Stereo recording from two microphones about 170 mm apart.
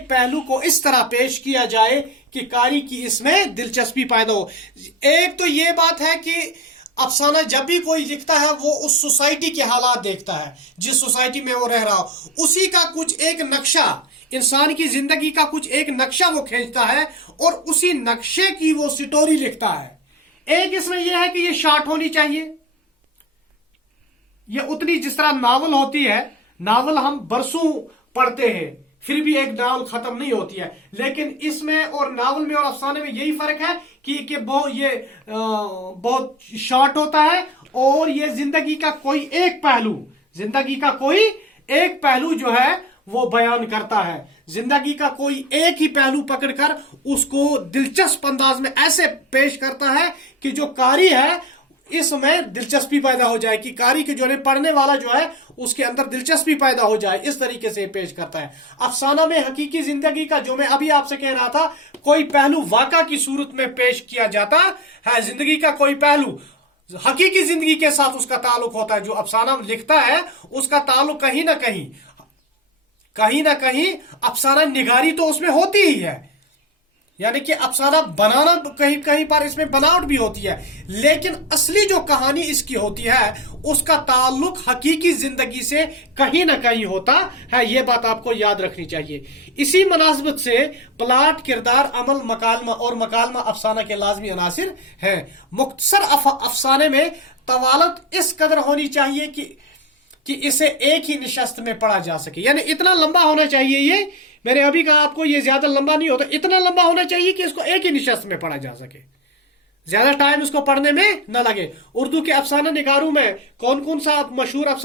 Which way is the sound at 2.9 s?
50° left (ahead or behind).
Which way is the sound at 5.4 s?
90° left.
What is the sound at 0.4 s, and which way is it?
A woman's voice, 55° left (ahead or behind).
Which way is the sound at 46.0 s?
55° left (ahead or behind).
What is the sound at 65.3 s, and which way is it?
Speech, 60° left (ahead or behind).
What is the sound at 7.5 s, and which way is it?
A woman's voice, 50° left (ahead or behind).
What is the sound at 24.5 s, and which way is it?
Speech, 10° left (ahead or behind).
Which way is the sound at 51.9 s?
45° left (ahead or behind).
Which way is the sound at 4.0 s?
70° left (ahead or behind).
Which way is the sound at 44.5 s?
45° left (ahead or behind).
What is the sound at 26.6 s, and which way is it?
Speech, 10° left (ahead or behind).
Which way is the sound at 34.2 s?
15° left (ahead or behind).